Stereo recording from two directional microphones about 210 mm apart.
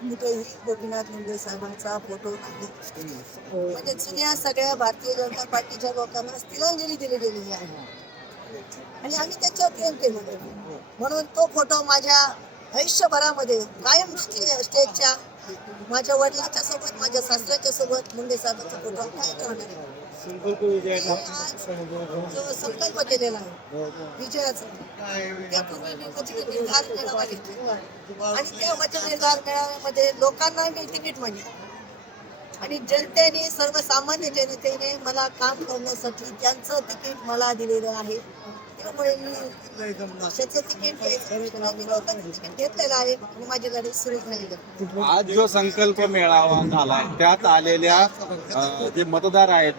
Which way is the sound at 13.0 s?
20° left (ahead or behind).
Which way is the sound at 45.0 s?
50° right (ahead or behind).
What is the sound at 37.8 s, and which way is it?
Speech, 5° left (ahead or behind).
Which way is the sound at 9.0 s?
25° left (ahead or behind).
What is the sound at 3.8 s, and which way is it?
A woman's voice, 15° right (ahead or behind).